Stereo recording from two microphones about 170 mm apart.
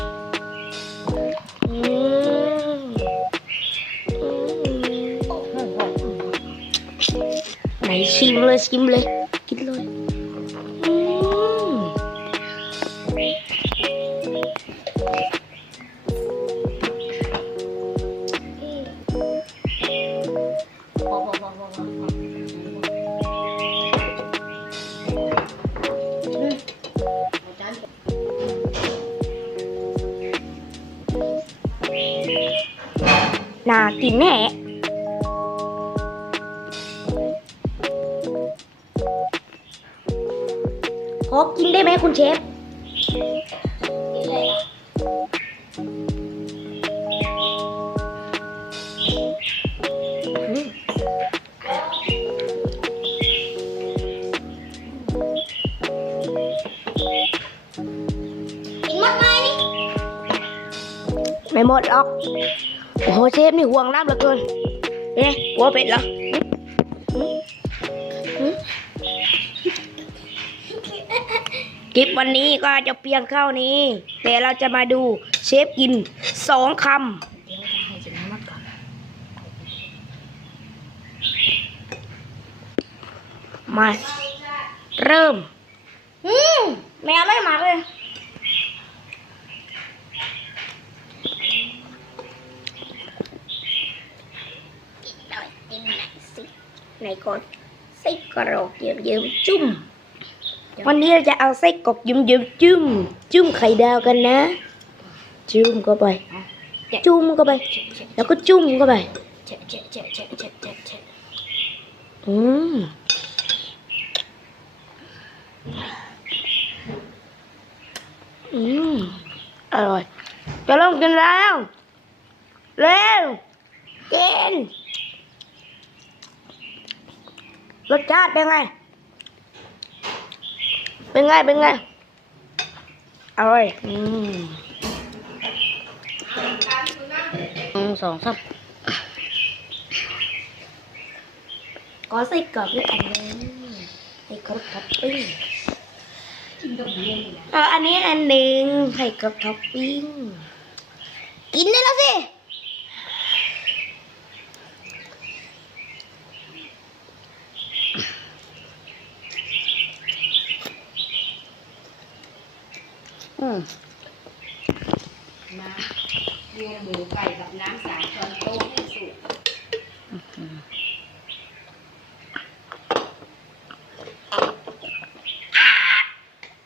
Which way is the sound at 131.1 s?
Centre (ahead or behind).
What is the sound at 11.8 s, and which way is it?
Music, centre (ahead or behind).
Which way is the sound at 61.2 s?
20° left (ahead or behind).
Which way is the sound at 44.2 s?
Centre (ahead or behind).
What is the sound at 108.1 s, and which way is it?
A woman's voice, 5° left (ahead or behind).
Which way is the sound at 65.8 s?
5° left (ahead or behind).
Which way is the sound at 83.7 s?
5° right (ahead or behind).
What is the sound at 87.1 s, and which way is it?
A woman's voice, centre (ahead or behind).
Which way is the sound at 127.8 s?
20° left (ahead or behind).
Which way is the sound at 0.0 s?
Centre (ahead or behind).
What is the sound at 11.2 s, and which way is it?
Music, 15° left (ahead or behind).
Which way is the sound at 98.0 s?
10° left (ahead or behind).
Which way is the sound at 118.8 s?
5° left (ahead or behind).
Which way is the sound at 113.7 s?
5° left (ahead or behind).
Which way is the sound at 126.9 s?
30° left (ahead or behind).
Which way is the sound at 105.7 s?
10° left (ahead or behind).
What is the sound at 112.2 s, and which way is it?
Speech, 10° left (ahead or behind).